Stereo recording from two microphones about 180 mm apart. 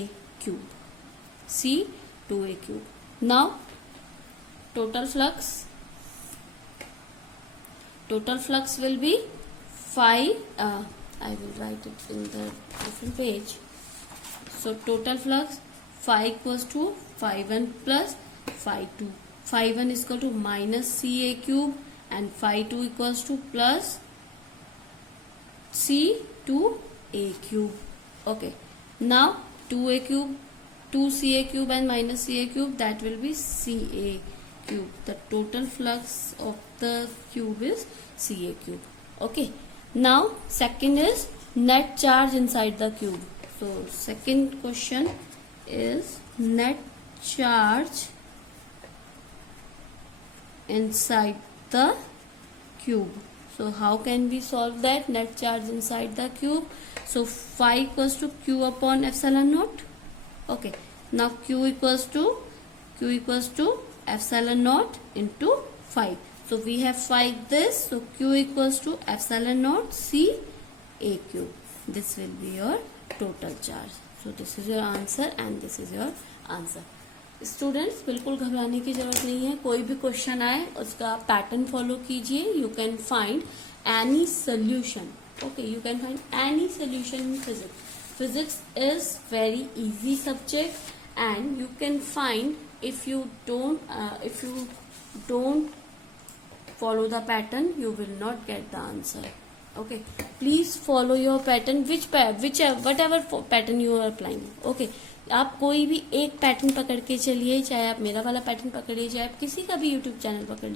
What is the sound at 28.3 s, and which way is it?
Speech, 45° left (ahead or behind).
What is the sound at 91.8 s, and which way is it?
A woman's voice, 5° left (ahead or behind).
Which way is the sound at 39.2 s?
40° left (ahead or behind).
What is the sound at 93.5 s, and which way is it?
A woman's voice, 20° left (ahead or behind).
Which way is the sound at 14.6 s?
40° left (ahead or behind).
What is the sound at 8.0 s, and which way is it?
A woman's voice, 35° left (ahead or behind).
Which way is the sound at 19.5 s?
45° left (ahead or behind).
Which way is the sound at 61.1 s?
55° left (ahead or behind).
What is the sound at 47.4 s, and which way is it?
A woman's voice, 55° left (ahead or behind).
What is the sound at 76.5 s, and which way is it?
A woman's voice, 30° left (ahead or behind).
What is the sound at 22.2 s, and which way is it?
Speech, 45° left (ahead or behind).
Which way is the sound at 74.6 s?
40° left (ahead or behind).